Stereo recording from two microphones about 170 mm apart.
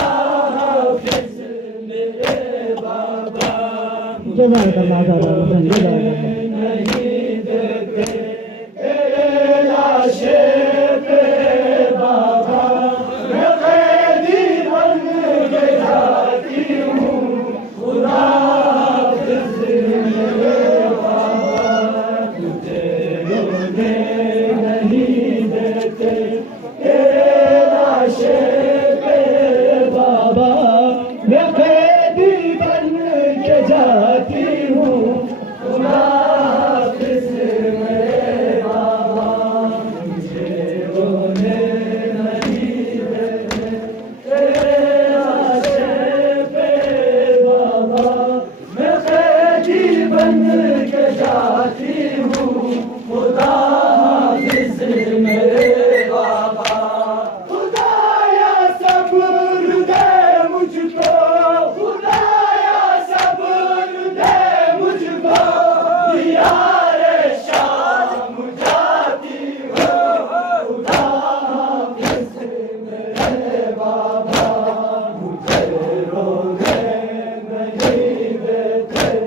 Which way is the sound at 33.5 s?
50° right (ahead or behind).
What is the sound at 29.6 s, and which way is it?
Chant, 45° right (ahead or behind).